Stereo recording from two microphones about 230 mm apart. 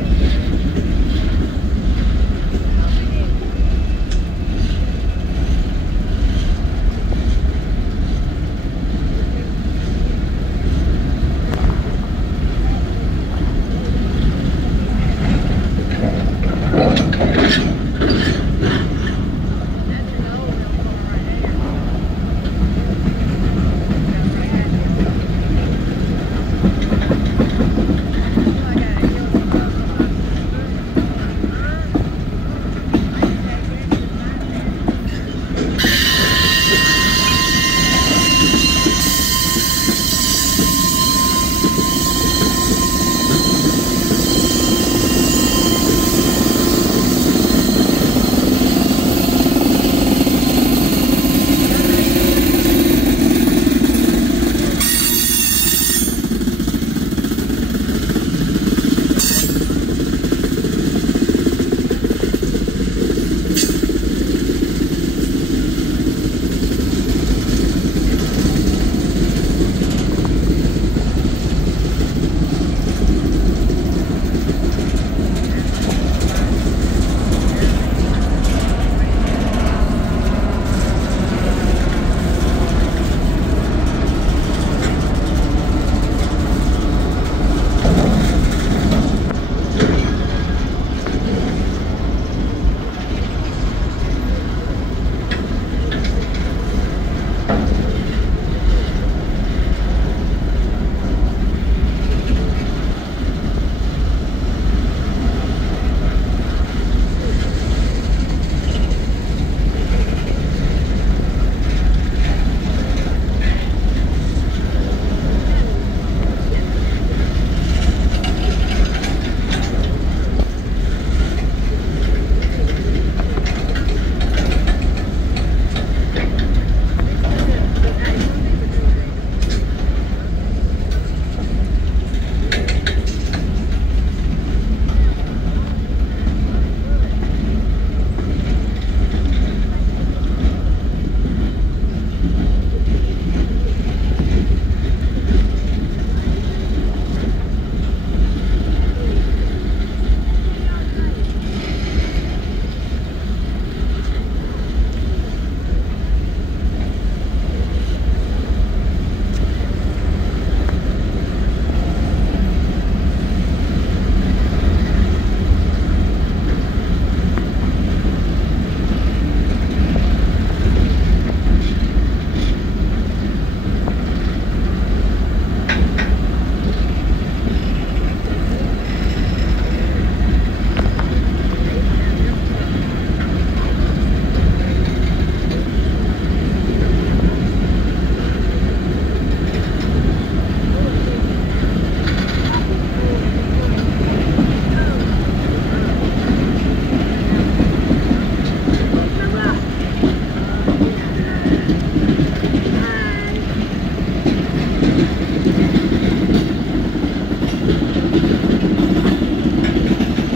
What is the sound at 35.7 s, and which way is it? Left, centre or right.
Train, right.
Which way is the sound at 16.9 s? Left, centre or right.
Right.